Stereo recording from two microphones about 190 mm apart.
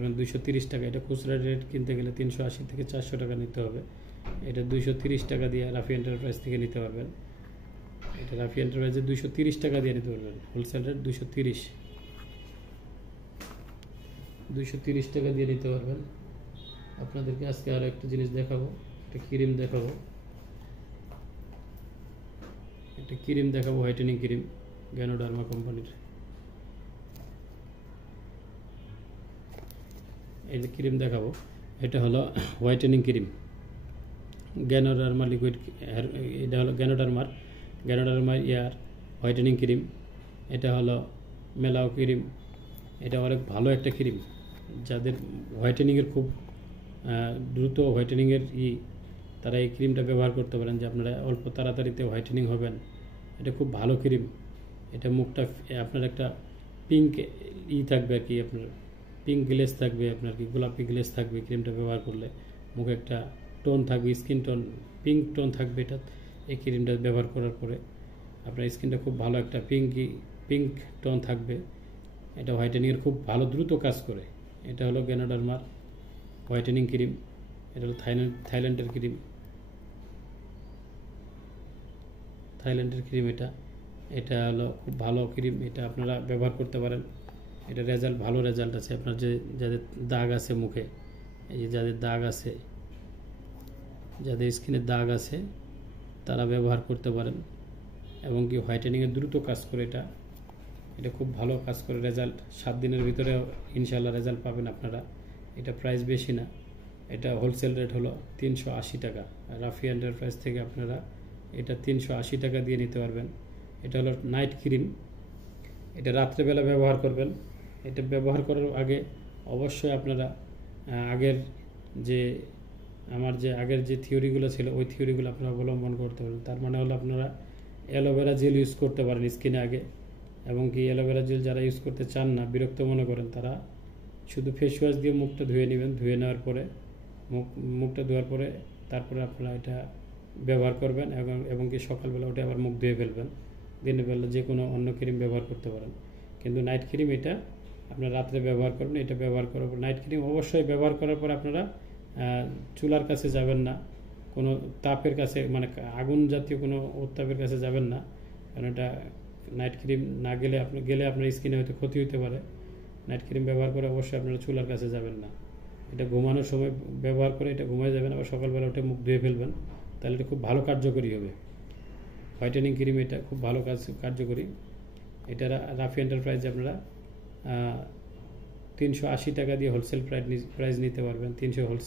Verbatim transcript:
দুইশো তিরিশ টাকা। এটা খুচরা রেট কিনতে গেলে তিনশো আশি থেকে চারশো টাকা নিতে হবে। এটা দুইশো তিরিশ টাকা দিয়ে রাফি এন্টারপ্রাইজ থেকে নিতে পারবেন। এটা রাফি এন্টারপ্রাইজে দুইশো তিরিশ টাকা দিয়ে নিতে পারবেন। হোলসেল রেট দুইশো তিরিশ দুইশো তিরিশ টাকা দিয়ে নিতে পারবেন। আপনাদেরকে আজকে আরও একটা জিনিস দেখাবো, একটা ক্রিম দেখাবো, একটা ক্রিম দেখাবো, হোয়াইটেনিং ক্রিম গ্যানোডার্মা কোম্পানির। এই যে ক্রিম দেখাবো, এটা হলো হোয়াইটেনিং ক্রিম গ্যানোডার্মা লিকুইড। এটা হলো গ্যানোডার্মার গ্যানোডার্মা ইয়ার হোয়াইটেনিং ক্রিম। এটা হলো মেলাও ক্রিম। এটা অনেক ভালো একটা ক্রিম, যাদের হোয়াইটেনিংয়ের খুব দ্রুত হোয়াইটেনিংয়ের ই তারা এই ক্রিমটা ব্যবহার করতে পারেন, যে আপনারা অল্প তাড়াতাড়িতে হোয়াইটেনিং হবেন। এটা খুব ভালো ক্রিম। এটা মুখটা আপনার একটা পিঙ্ক ই থাকবে আর কি, আপনার পিঙ্ক গ্লেজ থাকবে, আপনার কি গোলাপি গ্লেজ থাকবে ক্রিমটা ব্যবহার করলে। মুখে একটা টোন থাকবে, স্কিন টোন পিঙ্ক টোন থাকবে এটা এই ক্রিমটা ব্যবহার করার পরে। আপনার স্কিনটা খুব ভালো একটা পিঙ্কি পিঙ্ক টোন থাকবে। এটা হোয়াইটেনিংয়ের খুব ভালো দ্রুত কাজ করে। এটা হলো গ্যানোডার্মার হোয়াইটেনিং ক্রিম। এটা হলো থাইল্যান্ড থাইল্যান্ডের ক্রিম থাইল্যান্ডের ক্রিম এটা এটা হলো খুব ভালো ক্রিম। এটা আপনারা ব্যবহার করতে পারেন। এটা রেজাল্ট ভালো রেজাল্ট আছে। আপনার যে যাদের দাগ আছে মুখে, এই যে যাদের দাগ আছে, যাদের স্কিনে দাগ আছে তারা ব্যবহার করতে পারেন। এবং কি হোয়াইটেনিংয়ে দ্রুত কাজ করে এটা এটা খুব ভালো কাজ করে। রেজাল্ট সাত দিনের ভিতরে ইনশাল্লাহ রেজাল্ট পাবেন আপনারা। এটা প্রাইস বেশি না। এটা হোলসেল রেট হলো তিনশো আশি টাকা। রাফি এন্টারপ্রাইজ থেকে আপনারা এটা তিনশো আশি টাকা দিয়ে নিতে পারবেন। এটা হলো নাইট ক্রিম। এটা রাত্রেবেলা ব্যবহার করবেন। এটা ব্যবহার করার আগে অবশ্যই আপনারা আগের যে আমার যে আগের যে থিওরিগুলো ছিল ওই থিওরিগুলো আপনারা অবলম্বন করতে পারবেন। তার মানে হলো আপনারা অ্যালোভেরা জেল ইউজ করতে পারেন স্কিনে আগে। এবং কি অ্যালোভেরা জেল যারা ইউজ করতে চান না, বিরক্ত মনে করেন, তারা শুধু ফেস ওয়াশ দিয়ে মুখটা ধুয়ে নেবেন। ধুয়ে নেওয়ার পরে মুখ মুখটা ধোয়ার পরে তারপরে আপনারা এটা ব্যবহার করবেন। এবং এবং কি সকালবেলা উঠে আবার মুখ ধুয়ে ফেলবেন। দিনের বেলা যে কোনো অন্য ক্রিম ব্যবহার করতে পারেন, কিন্তু নাইট ক্রিম এটা আপনারা রাত্রে ব্যবহার করবেন। এটা ব্যবহার করার পর নাইট ক্রিম অবশ্যই ব্যবহার করার পর আপনারা চুলার কাছে যাবেন না, কোনো তাপের কাছে মানে আগুন জাতীয় কোনো উত্তাপের কাছে যাবেন না। কারণ এটা নাইট ক্রিম না গেলে আপনি গেলে আপনার স্কিনে হয়তো ক্ষতি হতে পারে। নাইট ক্রিম ব্যবহার করে অবশ্যই আপনারা চুলার কাছে যাবেন না। এটা ঘুমানোর সময় ব্যবহার করে এটা ঘুমিয়ে যাবেন, আবার সকালবেলা উঠে মুখ ধুয়ে ফেলবেন। তাহলে এটা খুব ভালো কার্যকরী হবে। হোয়াইটেনিং ক্রিম এটা খুব ভালো কাজ কার্যকরী। এটা রাফি এন্টারপ্রাইজে আপনারা তিনশো আশি টাকা দিয়ে হোলসেল প্রাইস প্রাইস নিতে পারবেন। তিনশো হোলসেল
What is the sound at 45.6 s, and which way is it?
Speech, 40° right (ahead or behind).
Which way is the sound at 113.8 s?
40° right (ahead or behind).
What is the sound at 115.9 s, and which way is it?
Speech, 50° right (ahead or behind).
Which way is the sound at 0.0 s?
45° right (ahead or behind).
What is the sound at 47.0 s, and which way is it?
A man's voice, 40° right (ahead or behind).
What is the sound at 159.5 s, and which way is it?
Speech, 45° right (ahead or behind).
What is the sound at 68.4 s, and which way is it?
Speech, 40° right (ahead or behind).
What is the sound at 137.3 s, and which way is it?
A man's voice, 40° right (ahead or behind).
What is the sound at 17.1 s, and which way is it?
Speech, 60° right (ahead or behind).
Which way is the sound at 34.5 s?
40° right (ahead or behind).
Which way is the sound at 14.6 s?
60° right (ahead or behind).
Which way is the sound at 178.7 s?
45° right (ahead or behind).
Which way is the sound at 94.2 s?
40° right (ahead or behind).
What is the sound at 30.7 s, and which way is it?
A man's voice, 40° right (ahead or behind).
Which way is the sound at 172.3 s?
45° right (ahead or behind).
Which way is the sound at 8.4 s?
45° right (ahead or behind).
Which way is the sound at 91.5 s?
45° right (ahead or behind).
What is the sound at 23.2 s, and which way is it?
Speech, 45° right (ahead or behind).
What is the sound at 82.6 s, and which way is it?
Speech, 45° right (ahead or behind).